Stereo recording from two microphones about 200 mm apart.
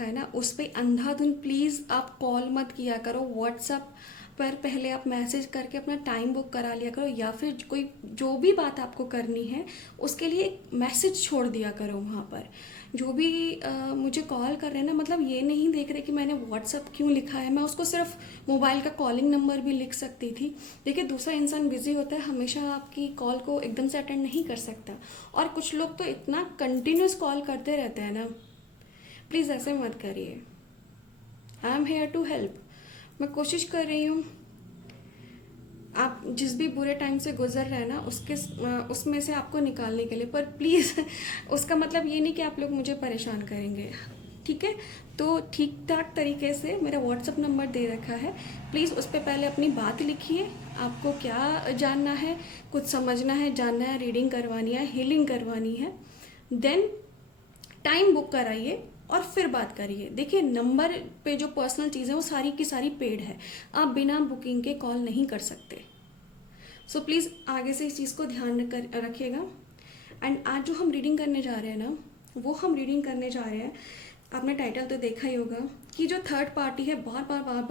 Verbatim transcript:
है ना, उस पर अंधाधुन प्लीज़ आप कॉल मत किया करो। व्हाट्सएप पर पहले आप मैसेज करके अपना टाइम बुक करा लिया करो, या फिर कोई जो भी बात आपको करनी है उसके लिए एक मैसेज छोड़ दिया करो वहाँ पर। जो भी आ, मुझे कॉल कर रहे हैं ना, मतलब ये नहीं देख रहे कि मैंने व्हाट्सएप क्यों लिखा है, मैं उसको सिर्फ मोबाइल का कॉलिंग नंबर भी लिख सकती थी। देखिए दूसरा इंसान बिजी होता है, हमेशा आपकी कॉल को एकदम से अटेंड नहीं कर सकता, और कुछ लोग तो इतना कंटिन्यूस कॉल करते रहते हैं ना, प्लीज़ ऐसे मत करिए। I am here to help. मैं कोशिश कर रही हूँ आप जिस भी बुरे टाइम से गुजर रहे हैं ना उसके उसमें से आपको निकालने के लिए, पर प्लीज़ उसका मतलब ये नहीं कि आप लोग मुझे परेशान करेंगे, ठीक है। तो ठीक ठाक तरीके से मेरा व्हाट्सएप नंबर दे रखा है, प्लीज़ उस पर पहले अपनी बात लिखिए। आपको क्या जानना है, कुछ समझना है, जानना है, रीडिंग करवानी है, हीलिंग करवानी है, देन टाइम बुक कराइए और फिर बात करिए। देखिए नंबर पे जो पर्सनल चीज़ें वो सारी की सारी पेड है, आप बिना बुकिंग के कॉल नहीं कर सकते। सो so, प्लीज़ आगे से इस चीज़ को ध्यान कर रखिएगा। एंड आज जो हम रीडिंग करने जा रहे हैं ना, वो हम रीडिंग करने जा रहे हैं, आपने टाइटल तो देखा ही होगा कि जो थर्ड पार्टी है बार बार बार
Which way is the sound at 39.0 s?
45° left (ahead or behind).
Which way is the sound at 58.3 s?
45° left (ahead or behind).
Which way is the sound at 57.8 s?
45° left (ahead or behind).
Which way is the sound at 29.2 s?
40° left (ahead or behind).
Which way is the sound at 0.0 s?
45° left (ahead or behind).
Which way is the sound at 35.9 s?
45° left (ahead or behind).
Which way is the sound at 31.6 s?
40° left (ahead or behind).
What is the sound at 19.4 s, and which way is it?
A woman's voice, 45° left (ahead or behind).